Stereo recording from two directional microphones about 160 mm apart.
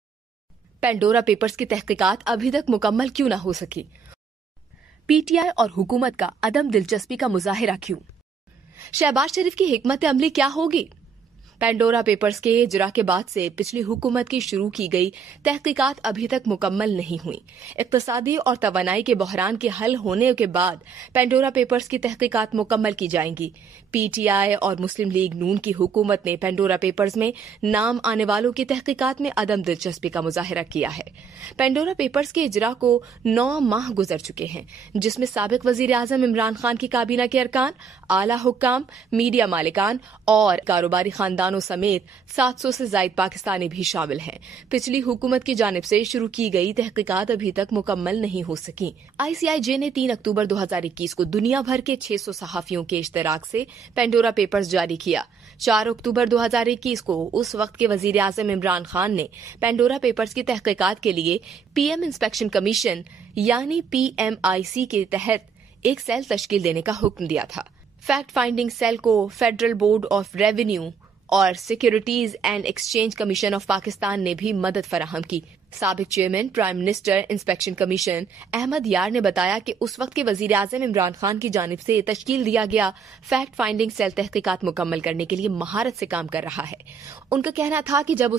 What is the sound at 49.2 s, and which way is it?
A woman's voice, centre (ahead or behind).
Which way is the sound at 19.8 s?
20° right (ahead or behind).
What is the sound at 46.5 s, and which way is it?
Speech, 20° right (ahead or behind).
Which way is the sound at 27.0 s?
20° right (ahead or behind).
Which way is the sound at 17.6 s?
15° right (ahead or behind).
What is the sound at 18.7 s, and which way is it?
A woman's voice, 5° right (ahead or behind).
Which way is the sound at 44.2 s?
5° right (ahead or behind).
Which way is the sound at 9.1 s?
Centre (ahead or behind).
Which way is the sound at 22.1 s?
10° right (ahead or behind).